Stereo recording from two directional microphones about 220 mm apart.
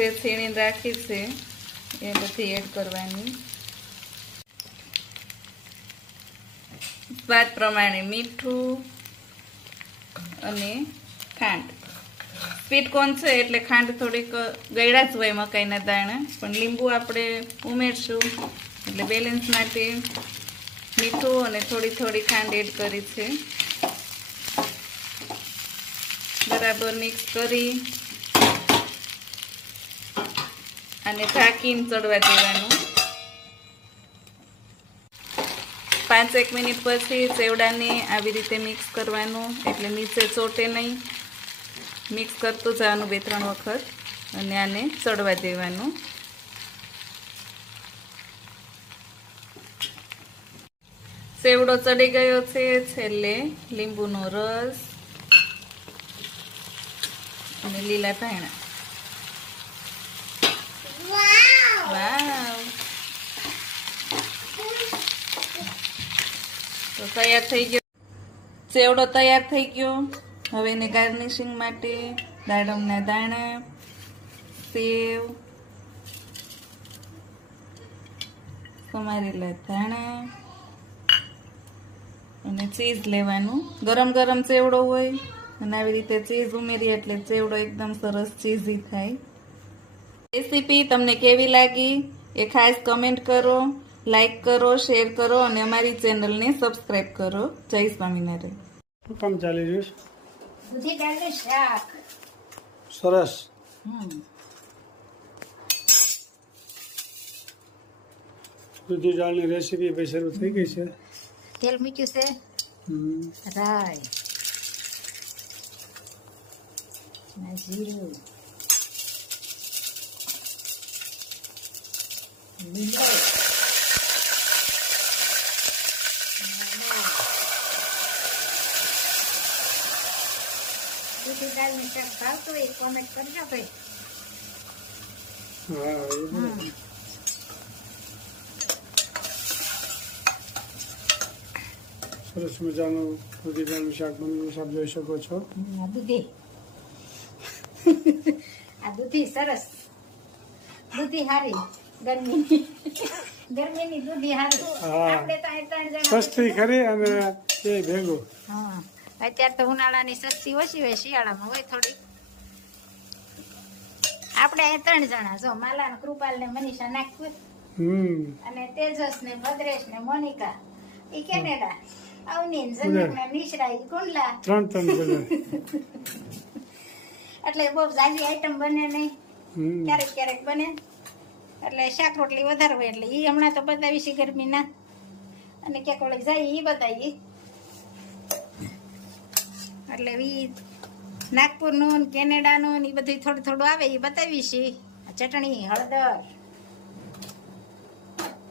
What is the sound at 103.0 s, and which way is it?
A man's voice, centre (ahead or behind).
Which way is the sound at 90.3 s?
20° right (ahead or behind).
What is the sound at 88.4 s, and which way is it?
A woman's voice, 15° right (ahead or behind).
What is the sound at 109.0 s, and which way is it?
A man's voice, centre (ahead or behind).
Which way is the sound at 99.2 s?
10° left (ahead or behind).